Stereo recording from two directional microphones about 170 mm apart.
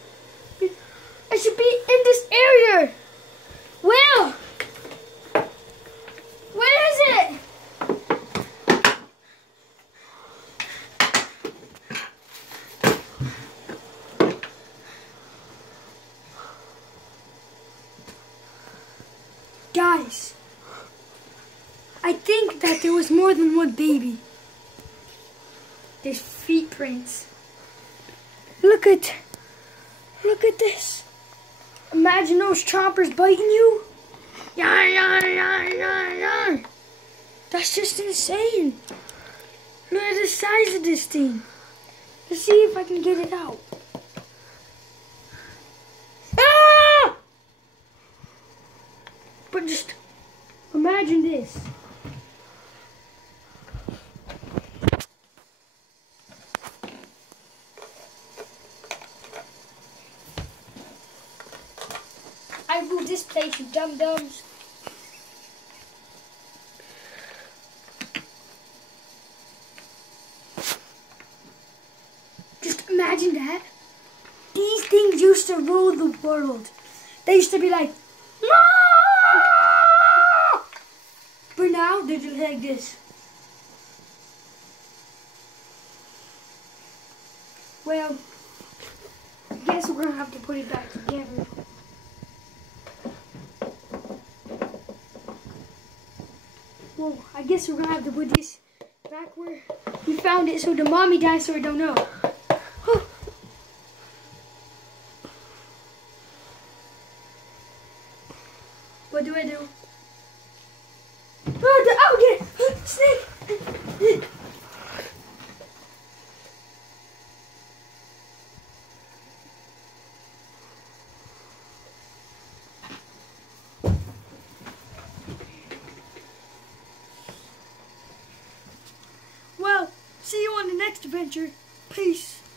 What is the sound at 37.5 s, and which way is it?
Child singing, centre (ahead or behind).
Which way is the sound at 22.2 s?
Centre (ahead or behind).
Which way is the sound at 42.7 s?
5° right (ahead or behind).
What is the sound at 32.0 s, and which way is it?
Speech, 15° left (ahead or behind).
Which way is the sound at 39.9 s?
10° left (ahead or behind).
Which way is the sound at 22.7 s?
5° right (ahead or behind).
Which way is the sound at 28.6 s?
Centre (ahead or behind).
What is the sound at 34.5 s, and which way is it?
Child singing, 5° left (ahead or behind).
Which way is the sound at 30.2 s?
45° left (ahead or behind).